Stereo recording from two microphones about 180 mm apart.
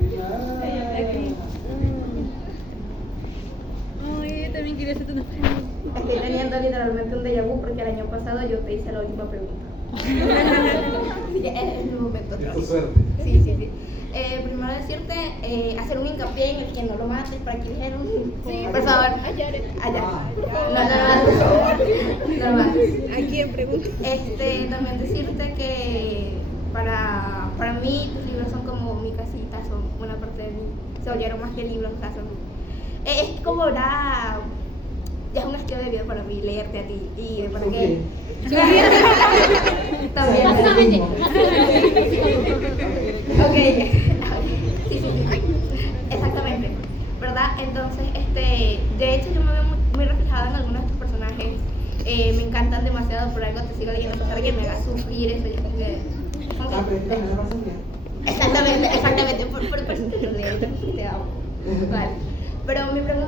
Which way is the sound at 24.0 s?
15° left (ahead or behind).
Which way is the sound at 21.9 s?
20° left (ahead or behind).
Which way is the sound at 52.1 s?
10° left (ahead or behind).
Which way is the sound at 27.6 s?
15° left (ahead or behind).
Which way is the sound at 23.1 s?
55° right (ahead or behind).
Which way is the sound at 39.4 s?
55° right (ahead or behind).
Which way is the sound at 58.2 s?
20° left (ahead or behind).